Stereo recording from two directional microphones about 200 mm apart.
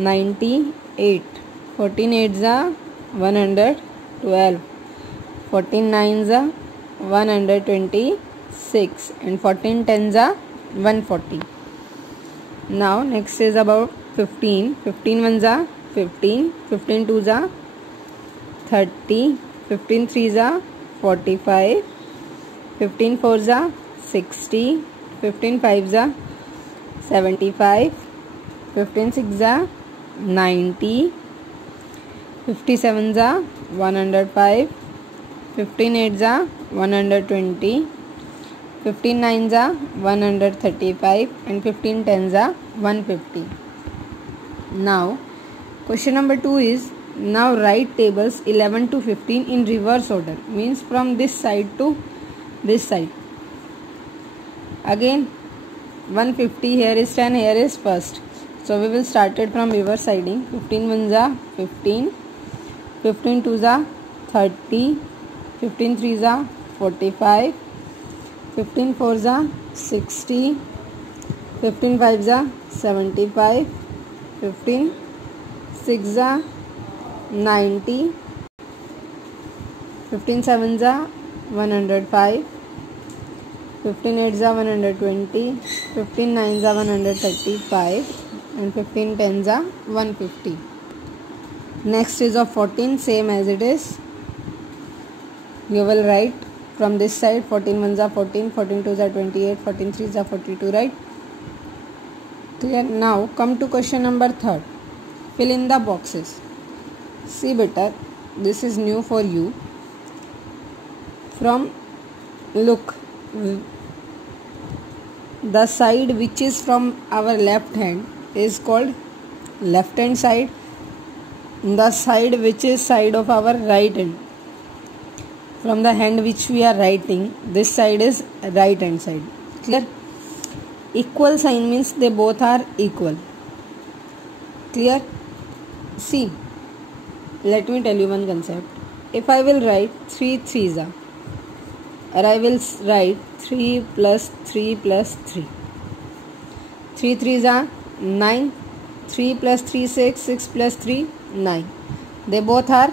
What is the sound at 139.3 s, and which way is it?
A woman's voice, 30° left (ahead or behind).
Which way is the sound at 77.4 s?
15° right (ahead or behind).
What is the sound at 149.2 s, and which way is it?
A woman's voice, 10° right (ahead or behind).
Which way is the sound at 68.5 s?
15° right (ahead or behind).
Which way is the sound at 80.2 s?
15° right (ahead or behind).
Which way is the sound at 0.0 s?
10° right (ahead or behind).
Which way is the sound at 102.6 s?
25° right (ahead or behind).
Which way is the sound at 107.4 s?
20° right (ahead or behind).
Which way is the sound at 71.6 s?
15° right (ahead or behind).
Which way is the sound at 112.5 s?
15° right (ahead or behind).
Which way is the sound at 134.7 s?
15° right (ahead or behind).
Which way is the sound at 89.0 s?
20° right (ahead or behind).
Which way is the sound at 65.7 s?
10° right (ahead or behind).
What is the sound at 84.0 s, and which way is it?
A woman's voice, 15° right (ahead or behind).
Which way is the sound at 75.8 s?
15° right (ahead or behind).